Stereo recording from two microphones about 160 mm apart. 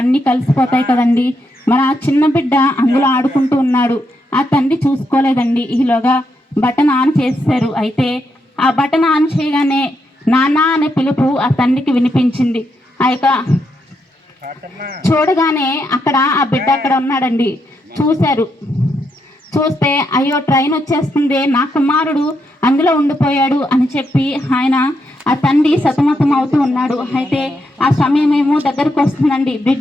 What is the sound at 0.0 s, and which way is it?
Speech, 10° left (ahead or behind).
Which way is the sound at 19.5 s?
15° left (ahead or behind).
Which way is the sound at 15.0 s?
15° left (ahead or behind).